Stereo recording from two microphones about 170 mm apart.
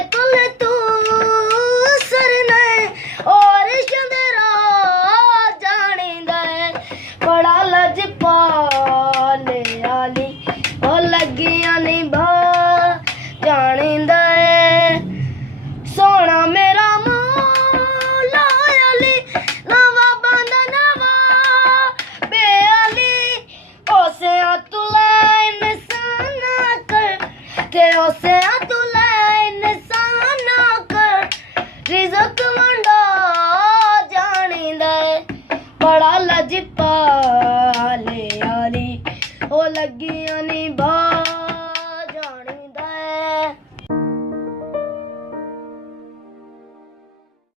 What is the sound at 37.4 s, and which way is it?
Music, 10° left (ahead or behind).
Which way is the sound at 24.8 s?
5° left (ahead or behind).